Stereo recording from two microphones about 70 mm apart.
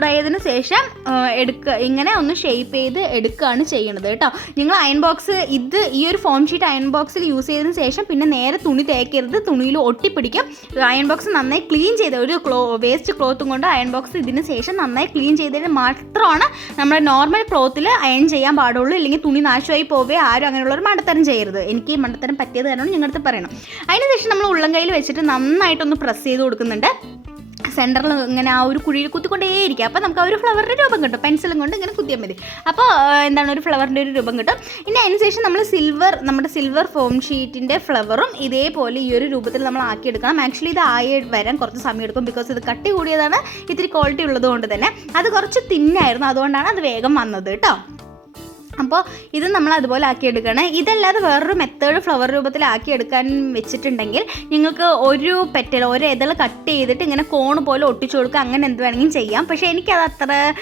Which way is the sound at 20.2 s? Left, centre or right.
Right.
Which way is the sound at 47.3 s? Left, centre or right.
Right.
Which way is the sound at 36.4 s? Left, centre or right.
Right.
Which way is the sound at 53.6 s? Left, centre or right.
Right.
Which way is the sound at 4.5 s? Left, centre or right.
Right.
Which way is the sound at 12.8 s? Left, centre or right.
Right.